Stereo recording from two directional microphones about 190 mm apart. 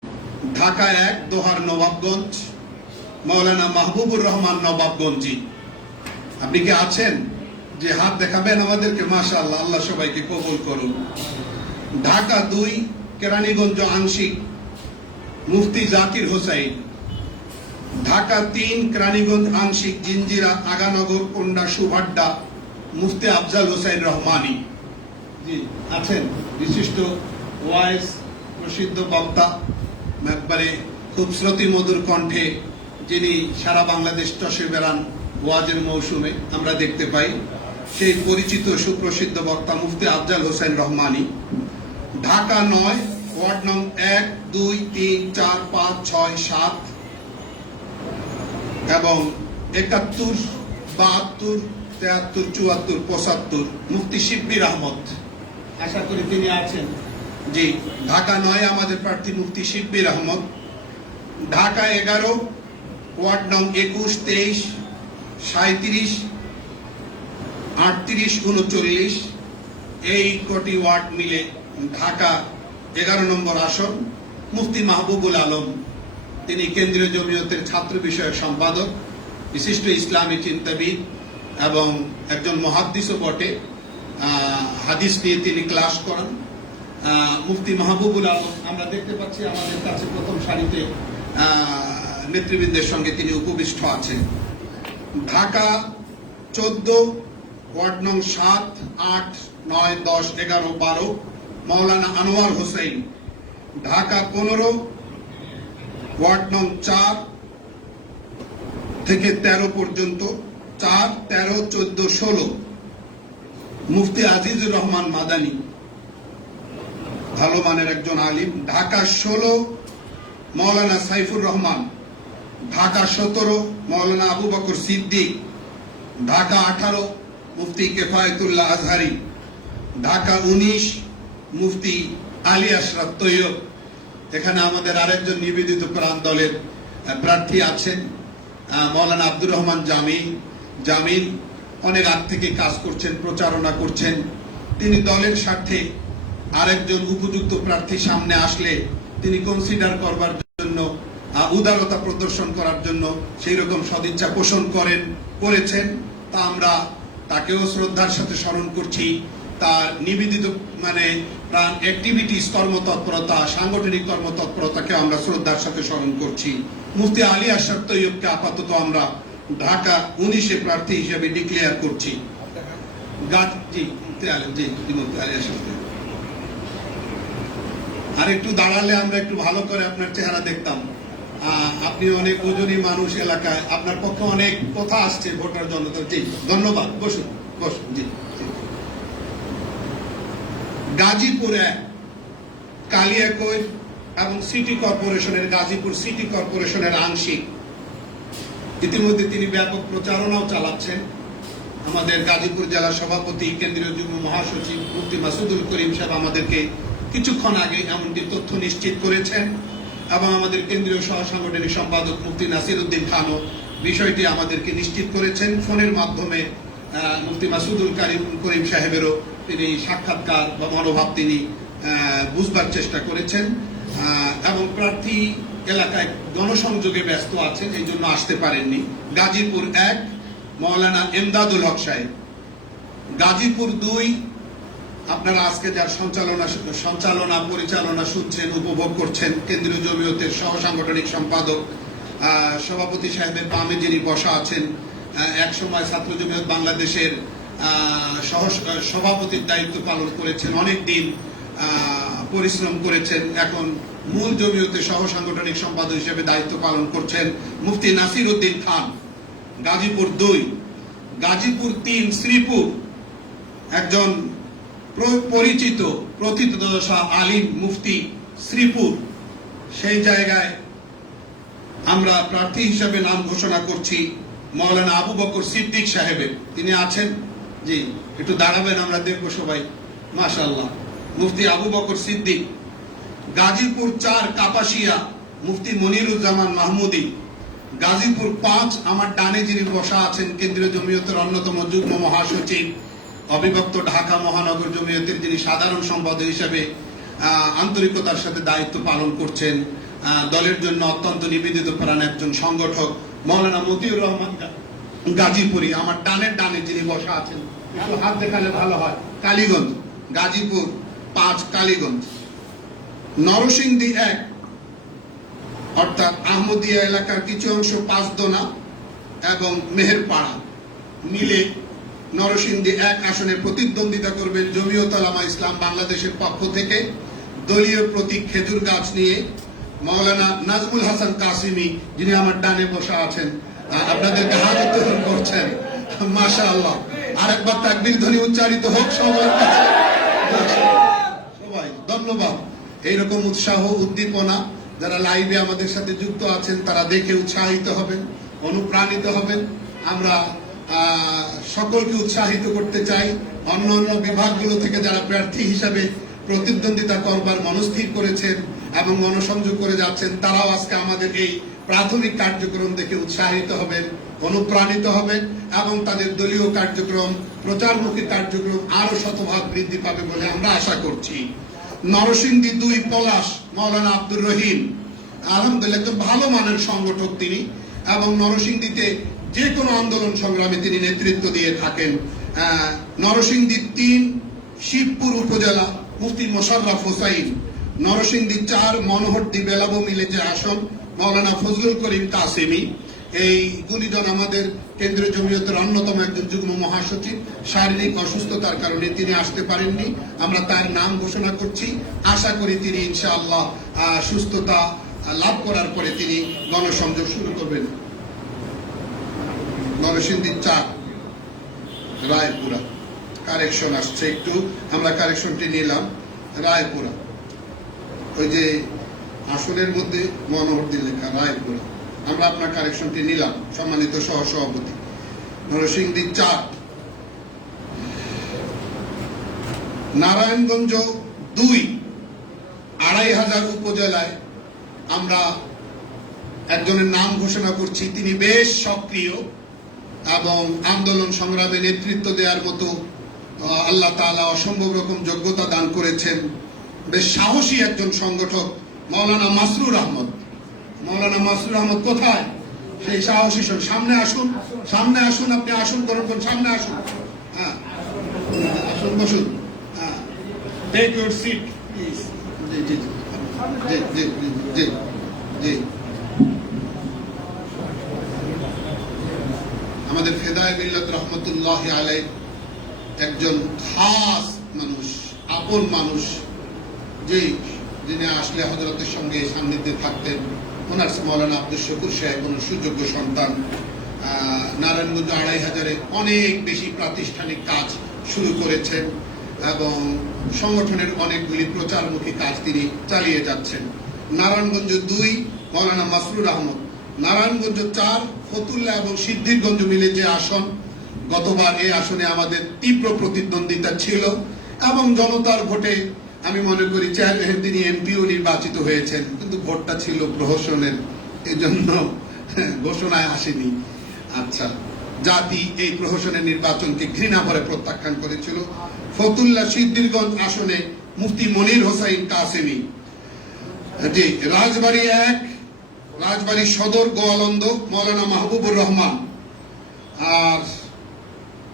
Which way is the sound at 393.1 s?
55° right (ahead or behind).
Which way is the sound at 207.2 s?
55° right (ahead or behind).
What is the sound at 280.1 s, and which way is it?
A man's voice, 55° right (ahead or behind).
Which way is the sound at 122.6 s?
55° right (ahead or behind).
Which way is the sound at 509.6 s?
55° right (ahead or behind).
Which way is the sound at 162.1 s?
55° right (ahead or behind).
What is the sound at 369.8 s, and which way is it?
A man's voice, 55° right (ahead or behind).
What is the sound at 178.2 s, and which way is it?
A man's voice, 55° right (ahead or behind).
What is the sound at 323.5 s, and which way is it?
A man's voice, 55° right (ahead or behind).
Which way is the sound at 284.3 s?
55° right (ahead or behind).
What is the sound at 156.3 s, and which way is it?
A man's voice, 55° right (ahead or behind).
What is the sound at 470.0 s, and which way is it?
A man's voice, 55° right (ahead or behind).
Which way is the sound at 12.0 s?
55° right (ahead or behind).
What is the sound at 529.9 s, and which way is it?
A man's voice, 55° right (ahead or behind).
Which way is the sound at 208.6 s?
55° right (ahead or behind).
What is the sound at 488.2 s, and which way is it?
A man's voice, 55° right (ahead or behind).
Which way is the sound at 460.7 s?
55° right (ahead or behind).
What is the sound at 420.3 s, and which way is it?
A man's voice, 55° right (ahead or behind).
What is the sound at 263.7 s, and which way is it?
A man's voice, 55° right (ahead or behind).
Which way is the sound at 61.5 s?
55° right (ahead or behind).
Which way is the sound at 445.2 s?
55° right (ahead or behind).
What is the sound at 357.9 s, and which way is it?
A man's voice, 55° right (ahead or behind).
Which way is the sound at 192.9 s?
55° right (ahead or behind).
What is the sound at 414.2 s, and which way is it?
A man's voice, 55° right (ahead or behind).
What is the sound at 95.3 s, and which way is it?
A man's voice, 55° right (ahead or behind).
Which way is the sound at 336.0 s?
55° right (ahead or behind).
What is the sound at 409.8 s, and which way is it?
A man's voice, 55° right (ahead or behind).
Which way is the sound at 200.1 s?
55° right (ahead or behind).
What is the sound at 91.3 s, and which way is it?
Speech, 55° right (ahead or behind).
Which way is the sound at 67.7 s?
55° right (ahead or behind).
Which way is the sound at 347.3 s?
55° right (ahead or behind).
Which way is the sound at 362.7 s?
55° right (ahead or behind).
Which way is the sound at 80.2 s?
55° right (ahead or behind).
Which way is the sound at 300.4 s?
55° right (ahead or behind).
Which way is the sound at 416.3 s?
55° right (ahead or behind).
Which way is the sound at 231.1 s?
55° right (ahead or behind).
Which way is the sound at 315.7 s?
55° right (ahead or behind).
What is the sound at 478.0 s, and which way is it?
A man's voice, 55° right (ahead or behind).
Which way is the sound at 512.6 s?
55° right (ahead or behind).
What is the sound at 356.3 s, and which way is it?
A man's voice, 55° right (ahead or behind).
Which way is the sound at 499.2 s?
55° right (ahead or behind).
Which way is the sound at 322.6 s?
55° right (ahead or behind).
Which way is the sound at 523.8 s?
55° right (ahead or behind).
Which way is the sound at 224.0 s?
55° right (ahead or behind).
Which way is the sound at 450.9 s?
55° right (ahead or behind).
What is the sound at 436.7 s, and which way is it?
A man's voice, 55° right (ahead or behind).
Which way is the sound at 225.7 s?
55° right (ahead or behind).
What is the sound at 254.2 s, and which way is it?
A man's voice, 55° right (ahead or behind).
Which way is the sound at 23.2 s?
55° right (ahead or behind).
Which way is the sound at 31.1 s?
55° right (ahead or behind).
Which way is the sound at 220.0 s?
55° right (ahead or behind).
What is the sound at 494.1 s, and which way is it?
A man's voice, 55° right (ahead or behind).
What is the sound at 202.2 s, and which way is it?
A man's voice, 55° right (ahead or behind).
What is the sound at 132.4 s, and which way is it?
A man's voice, 55° right (ahead or behind).